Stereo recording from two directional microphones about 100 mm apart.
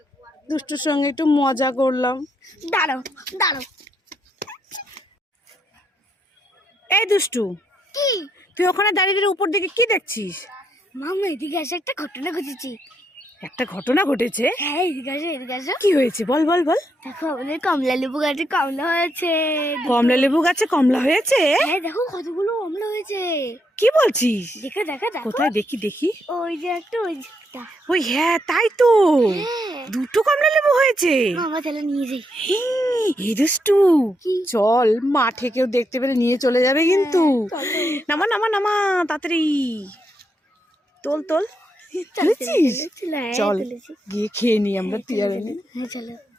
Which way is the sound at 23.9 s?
15° left (ahead or behind).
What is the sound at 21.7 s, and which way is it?
Speech, 20° left (ahead or behind).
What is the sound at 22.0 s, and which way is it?
A woman's voice, 30° left (ahead or behind).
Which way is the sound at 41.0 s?
20° left (ahead or behind).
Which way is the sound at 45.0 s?
40° left (ahead or behind).